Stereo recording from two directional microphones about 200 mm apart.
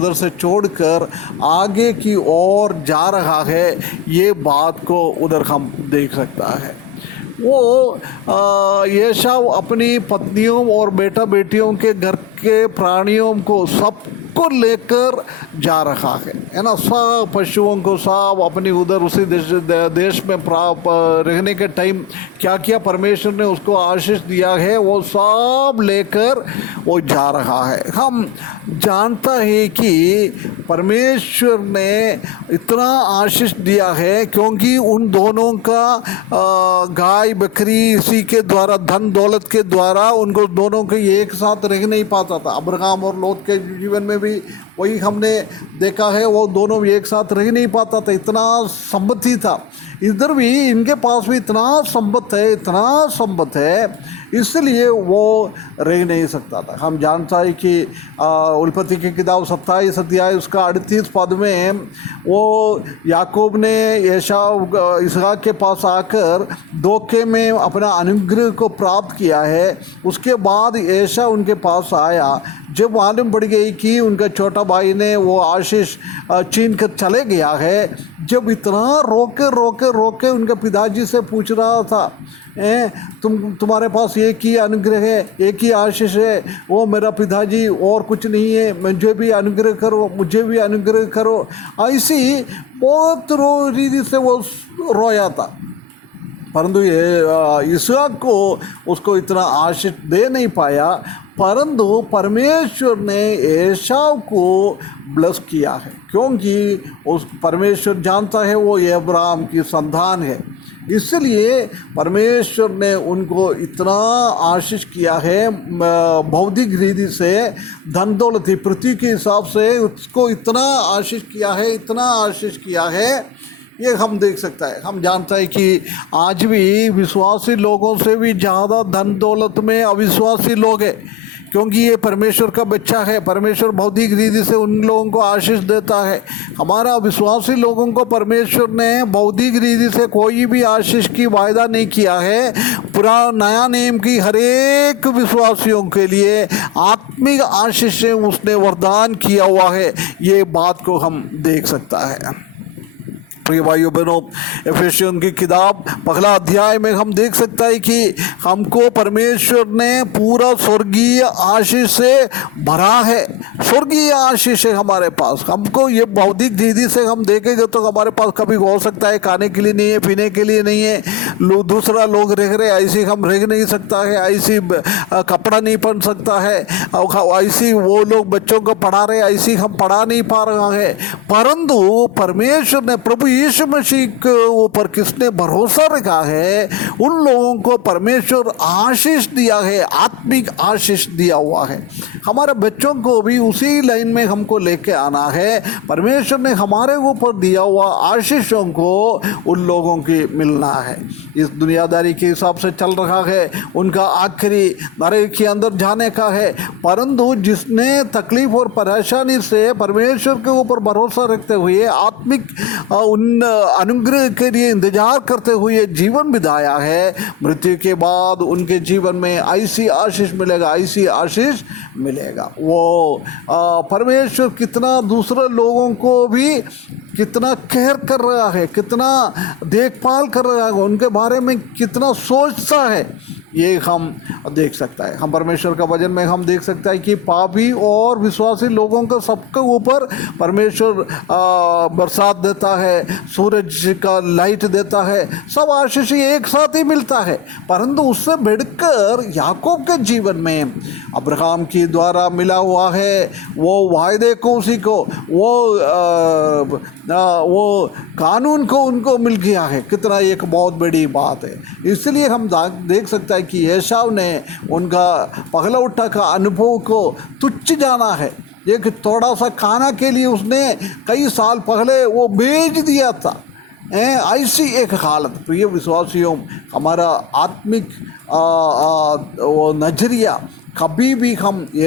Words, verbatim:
उधर से छोड़कर आगे की ओर जा रहा है, ये बात को उधर हम देख सकता है। वो एसाव अपनी पत्नियों और बेटा बेटियों के घर के प्राणियों को सबको लेकर जा रहा है है ना, सब पशुओं को सब अपनी उधर उसी देश, देश में रहने के टाइम क्या क्या परमेश्वर ने उसको आशीष दिया है वो सब लेकर वो जा रहा है। हम जानता है कि परमेश्वर ने इतना आशीष दिया है क्योंकि उन दोनों का गाय बकरी इसी के द्वारा धन दौलत के द्वारा उनको दोनों के एक साथ रह नहीं पाता था। अब्राहम और लोत के जीवन में भी वही हमने देखा है, वो दोनों एक साथ रह नहीं पाता था, इतना संपत्ति था। इधर भी इनके पास भी इतना संपत्ति है, इतना संपत्ति है, इसलिए वो रह नहीं सकता था। हम जानता है कि उत्पत्ति की किताब सत्ताईस अध्याय उसका अड़तीस पद में वो याकूब ने एसाव इसहाक के पास आकर धोखे में अपना अनुग्रह को प्राप्त किया है। उसके बाद एसाव उनके पास आया, जब मालूम पड़ गई कि उनका छोटा भाई ने वो आशीष छीन कर चले गया है, जब इतना रोके रोके रोके उनके पिताजी से पूछ रहा था, ए, तुम तुम्हारे पास एक ही अनुग्रह है, एक ही आशीष है, वो मेरा पिताजी और कुछ नहीं है, मुझे भी अनुग्रह करो, मुझे भी अनुग्रह करो, ऐसी बहुत रो रीति से वो रोया था। परंतु ये इसहाक को उसको इतना आशीष दे नहीं पाया, परंतु परमेश्वर ने एसाव को ब्लेस किया है क्योंकि उस परमेश्वर जानता है वो अब्राहम की संतान है, इसलिए परमेश्वर ने उनको इतना आशीष किया है भौतिक रीति से, धन दौलत पृथ्वी के हिसाब से उसको इतना आशीष किया है, इतना आशीष किया है, ये हम देख सकता है। हम जानता है कि आज भी विश्वासी लोगों से भी ज़्यादा धन दौलत में अविश्वासी लोग हैं, क्योंकि ये परमेश्वर का बच्चा है, परमेश्वर भौतिक रीति से उन लोगों को आशीष देता है। हमारा विश्वासी लोगों को परमेश्वर ने भौतिक रीति से कोई भी आशीष की वायदा नहीं किया है। पूरा नया नियम की हर एक विश्वासियों के लिए आत्मिक आशीष से उसने वरदान किया हुआ है, ये बात को हम देख सकता है। प्रिय भाइयों बहनों, एफेसियों की किताब पहला अध्याय में हम देख सकता है कि हमको परमेश्वर ने पूरा स्वर्गीय आशीष से भरा है, स्वर्गीय आशीष है हमारे पास। हमको ये भौतिक रीति से हम देखेंगे तो हमारे पास कभी हो सकता है खाने के लिए नहीं है, पीने के लिए नहीं है, लो दूसरा लोग रह रहे ऐसे हम रह नहीं सकता है, ऐसी कपड़ा नहीं पहन सकता है, ऐसी वो लोग बच्चों को पढ़ा रहे ऐसी हम पढ़ा नहीं पा रहा है। परंतु परमेश्वर ने प्रभु यीशु मसीह के ऊपर किसने भरोसा रखा है, उन लोगों को परमेश्वर आशीष दिया है, आत्मिक आशीष दिया हुआ है। हमारे बच्चों को भी उसी लाइन में हमको लेके आना है। परमेश्वर ने हमारे ऊपर दिया हुआ आशीषों को उन लोगों की मिलना है। इस दुनियादारी के हिसाब से चल रहा है, उनका आखिरी नरक के अंदर जाने का है। परंतु जिसने तकलीफ और परेशानी से परमेश्वर के ऊपर भरोसा रखते हुए आत्मिक उन अनुग्रह के लिए इंतजार करते हुए जीवन बिताया है, मृत्यु के बाद उनके जीवन में ऐसी आशीष मिलेगा, ऐसी आशीष मिलेगा। वो परमेश्वर कितना दूसरे लोगों को भी कितना केयर कर रहा है, कितना देखभाल कर रहा है, उनके बारे में कितना सोचता है, ये हम देख सकता है। हम परमेश्वर का वचन में हम देख सकता है कि पापी और विश्वासी लोगों को सबके ऊपर परमेश्वर बरसात देता है, सूरज का लाइट देता है, सब आशीष एक साथ ही मिलता है। परंतु उससे बढ़कर याकूब के जीवन में अब्राहम के द्वारा मिला हुआ है वो वायदे को, उसी को वो आ, आ, वो कानून को उनको मिल गया है, कितना एक बहुत बड़ी बात है। इसलिए हम देख सकते हैं कि एसाव ने उनका पहला उठा का अनुभव को तुच्छ जाना है। एक थोड़ा सा खाना के लिए उसने कई साल पहले वो बेच दिया था, ऐसी एक हालत। प्रिय विश्वासियों, हमारा आत्मिक नजरिया कभी भी हम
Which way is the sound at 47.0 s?
40° left (ahead or behind).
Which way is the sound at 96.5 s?
30° left (ahead or behind).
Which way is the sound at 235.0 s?
40° left (ahead or behind).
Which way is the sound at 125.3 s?
40° left (ahead or behind).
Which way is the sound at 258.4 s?
30° left (ahead or behind).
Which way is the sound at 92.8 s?
30° left (ahead or behind).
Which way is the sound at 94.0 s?
30° left (ahead or behind).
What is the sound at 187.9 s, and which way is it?
A man's voice, 45° left (ahead or behind).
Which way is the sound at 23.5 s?
45° left (ahead or behind).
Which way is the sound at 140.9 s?
45° left (ahead or behind).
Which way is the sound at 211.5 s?
40° left (ahead or behind).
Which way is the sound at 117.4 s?
30° left (ahead or behind).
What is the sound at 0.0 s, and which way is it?
Speech, 35° left (ahead or behind).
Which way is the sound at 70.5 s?
35° left (ahead or behind).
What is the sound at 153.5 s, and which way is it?
Speech, 50° left (ahead or behind).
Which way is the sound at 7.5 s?
50° left (ahead or behind).